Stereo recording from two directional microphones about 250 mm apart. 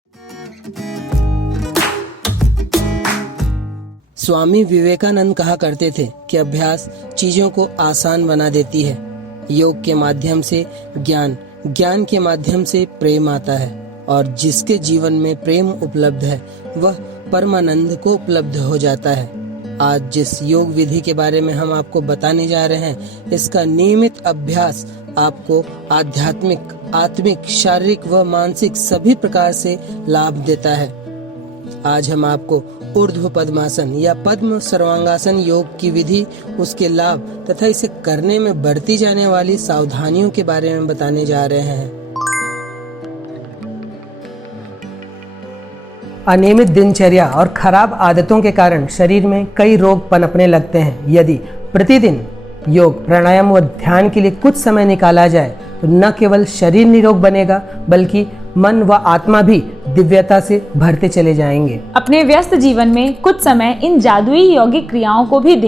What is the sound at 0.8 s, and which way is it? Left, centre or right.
Music, centre.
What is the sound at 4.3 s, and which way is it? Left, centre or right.
Speech, right.